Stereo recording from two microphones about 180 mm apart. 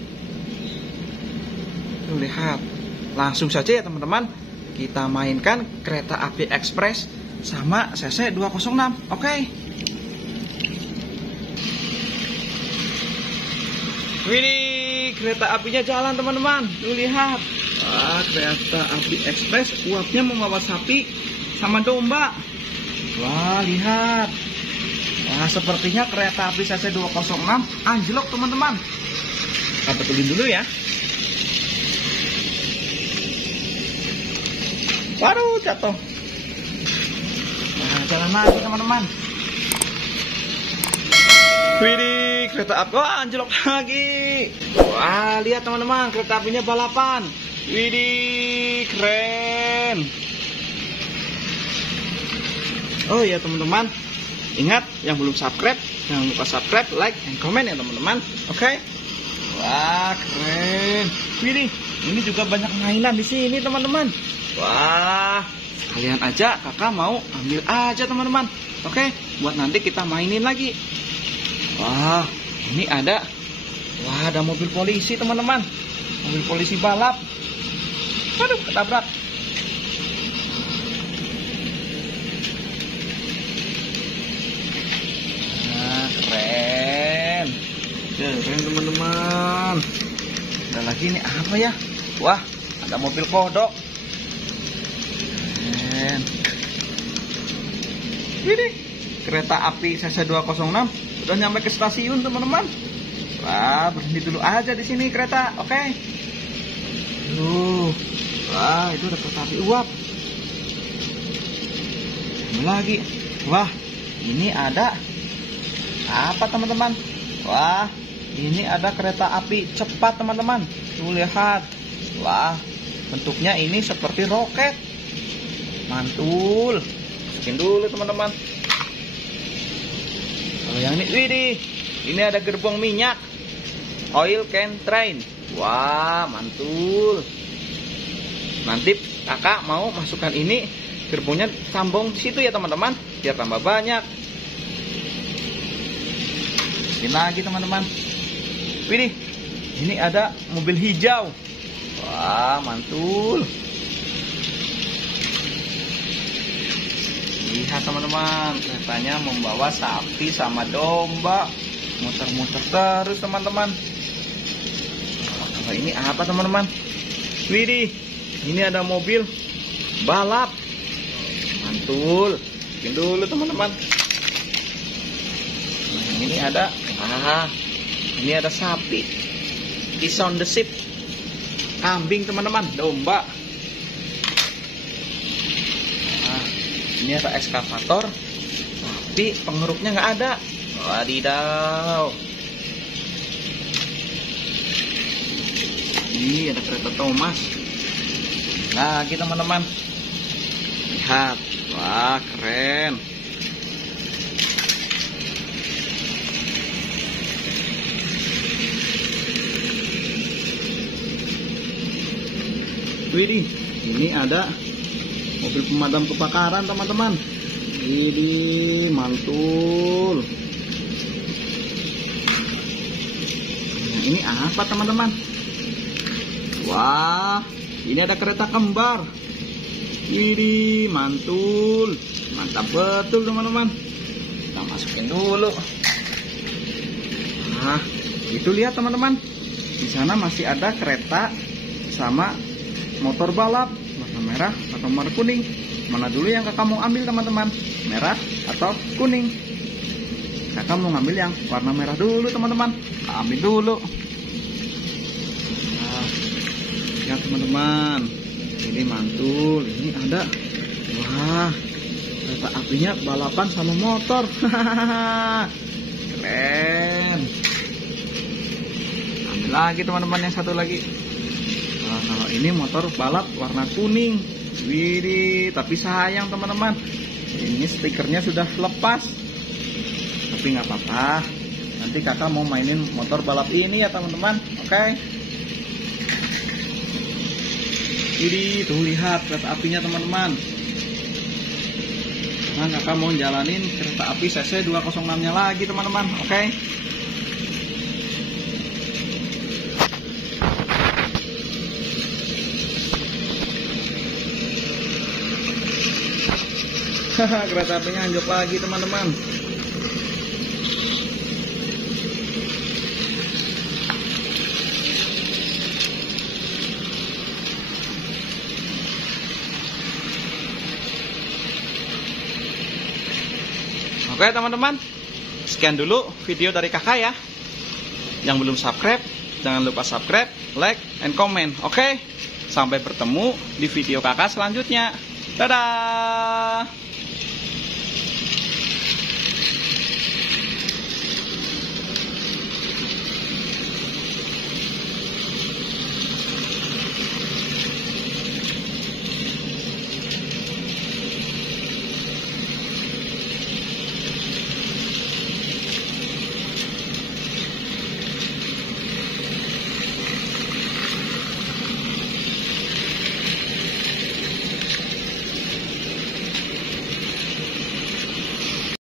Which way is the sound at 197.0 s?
5° right (ahead or behind).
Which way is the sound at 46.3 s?
Centre (ahead or behind).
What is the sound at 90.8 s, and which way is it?
Speech, centre (ahead or behind).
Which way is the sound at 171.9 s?
10° left (ahead or behind).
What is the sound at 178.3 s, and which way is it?
A man's voice, centre (ahead or behind).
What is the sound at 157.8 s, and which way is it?
A man's voice, centre (ahead or behind).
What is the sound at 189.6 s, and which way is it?
Speech, centre (ahead or behind).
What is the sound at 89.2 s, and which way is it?
Ratchet, centre (ahead or behind).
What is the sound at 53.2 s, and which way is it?
Speech, centre (ahead or behind).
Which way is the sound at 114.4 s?
20° right (ahead or behind).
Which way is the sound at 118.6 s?
15° right (ahead or behind).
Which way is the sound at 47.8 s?
Centre (ahead or behind).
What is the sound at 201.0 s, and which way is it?
Speech, 5° right (ahead or behind).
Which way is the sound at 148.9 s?
5° right (ahead or behind).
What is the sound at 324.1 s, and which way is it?
Speech, 5° left (ahead or behind).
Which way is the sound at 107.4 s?
15° right (ahead or behind).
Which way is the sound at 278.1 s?
10° right (ahead or behind).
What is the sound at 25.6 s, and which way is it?
Speech, 5° right (ahead or behind).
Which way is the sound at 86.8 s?
Centre (ahead or behind).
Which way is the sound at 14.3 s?
Centre (ahead or behind).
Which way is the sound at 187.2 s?
Centre (ahead or behind).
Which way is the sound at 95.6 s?
5° right (ahead or behind).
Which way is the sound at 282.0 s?
20° right (ahead or behind).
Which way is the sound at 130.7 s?
5° right (ahead or behind).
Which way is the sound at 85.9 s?
5° right (ahead or behind).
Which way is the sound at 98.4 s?
5° right (ahead or behind).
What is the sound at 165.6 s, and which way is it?
Speech, 5° right (ahead or behind).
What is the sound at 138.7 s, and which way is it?
A man's voice, 5° right (ahead or behind).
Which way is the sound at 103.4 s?
10° right (ahead or behind).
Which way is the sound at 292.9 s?
5° right (ahead or behind).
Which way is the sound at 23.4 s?
10° right (ahead or behind).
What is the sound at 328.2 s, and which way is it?
Speech, 5° left (ahead or behind).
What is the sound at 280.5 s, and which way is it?
Speech, 10° right (ahead or behind).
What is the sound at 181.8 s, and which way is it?
A man's voice, centre (ahead or behind).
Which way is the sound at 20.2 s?
10° right (ahead or behind).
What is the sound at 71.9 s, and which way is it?
Speech, 10° right (ahead or behind).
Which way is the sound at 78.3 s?
10° right (ahead or behind).